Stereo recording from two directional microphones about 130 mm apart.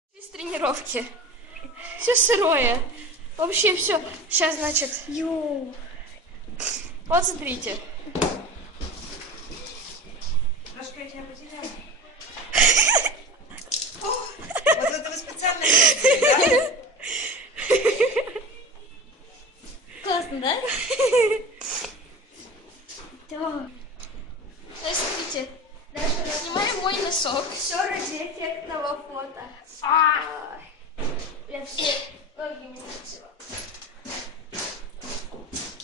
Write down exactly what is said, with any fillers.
Без тренировки. Все сырое. Вообще все. Сейчас, значит. Ю. Вот смотрите. Трошка я тебя потеряла. Вот это вы специально делаете, да? Классно, да? Да. Смотрите. Даша, снимаем мой носок. Все ради эффектного фото. А, я все ноги мучила.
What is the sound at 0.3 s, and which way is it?
A woman's voice, 10° right (ahead or behind).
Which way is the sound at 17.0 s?
5° right (ahead or behind).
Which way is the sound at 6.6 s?
15° right (ahead or behind).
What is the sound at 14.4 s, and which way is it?
Laughter, 10° right (ahead or behind).